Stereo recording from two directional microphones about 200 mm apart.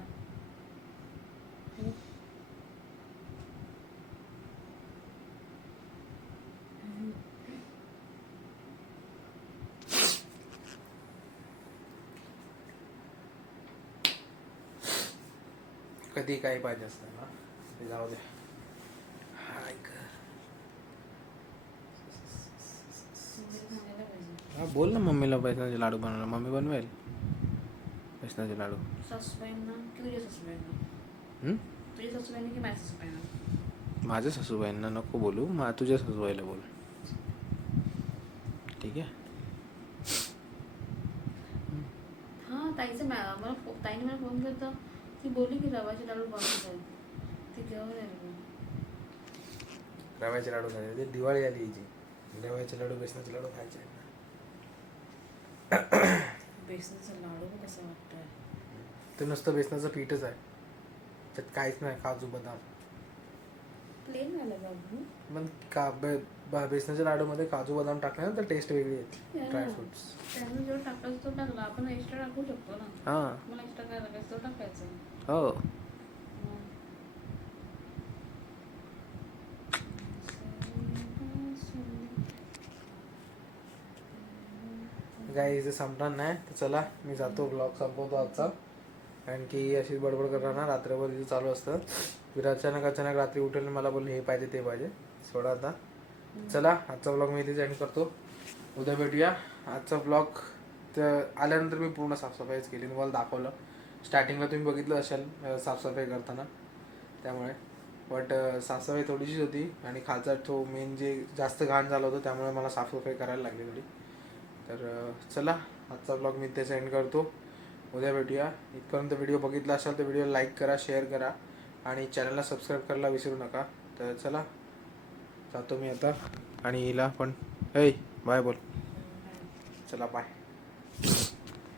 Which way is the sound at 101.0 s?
10° right (ahead or behind).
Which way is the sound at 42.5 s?
5° right (ahead or behind).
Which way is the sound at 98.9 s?
20° right (ahead or behind).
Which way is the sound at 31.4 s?
5° left (ahead or behind).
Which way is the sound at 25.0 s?
5° left (ahead or behind).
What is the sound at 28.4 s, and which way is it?
Speech, 10° left (ahead or behind).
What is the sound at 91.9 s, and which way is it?
Speech, 10° right (ahead or behind).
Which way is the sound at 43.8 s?
5° right (ahead or behind).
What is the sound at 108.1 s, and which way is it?
Speech, 15° right (ahead or behind).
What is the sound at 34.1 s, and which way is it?
Speech, centre (ahead or behind).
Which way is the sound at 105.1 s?
15° right (ahead or behind).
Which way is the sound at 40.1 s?
Centre (ahead or behind).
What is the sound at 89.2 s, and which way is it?
Speech, 10° right (ahead or behind).